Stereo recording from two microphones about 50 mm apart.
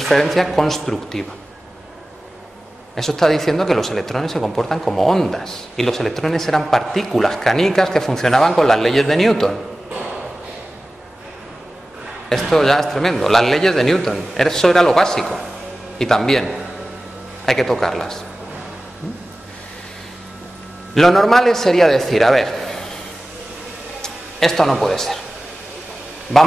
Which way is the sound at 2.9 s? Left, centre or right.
Centre.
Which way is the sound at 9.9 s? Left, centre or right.
Centre.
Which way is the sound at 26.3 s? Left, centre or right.
Centre.